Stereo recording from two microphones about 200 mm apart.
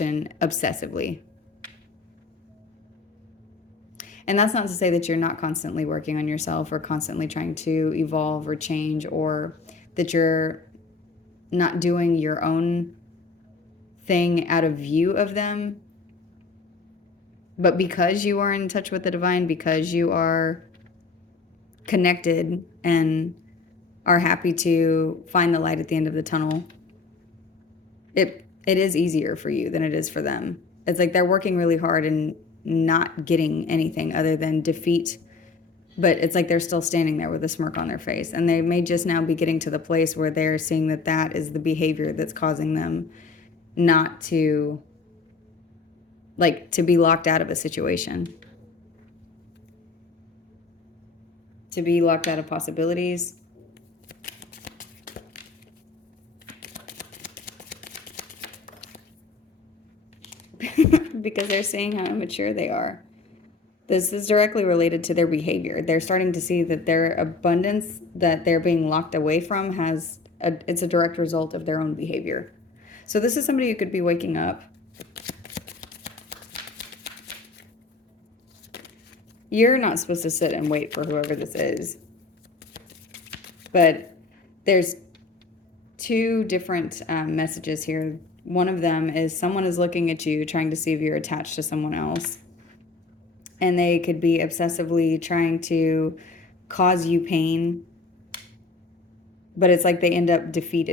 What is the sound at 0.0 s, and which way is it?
Speech, 35° left (ahead or behind).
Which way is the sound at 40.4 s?
40° left (ahead or behind).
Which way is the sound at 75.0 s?
55° left (ahead or behind).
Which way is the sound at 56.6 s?
50° left (ahead or behind).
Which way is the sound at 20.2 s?
40° left (ahead or behind).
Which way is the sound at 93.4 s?
40° left (ahead or behind).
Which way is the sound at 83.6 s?
50° left (ahead or behind).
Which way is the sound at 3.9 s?
40° left (ahead or behind).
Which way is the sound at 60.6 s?
35° left (ahead or behind).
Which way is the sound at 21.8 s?
40° left (ahead or behind).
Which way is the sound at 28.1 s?
40° left (ahead or behind).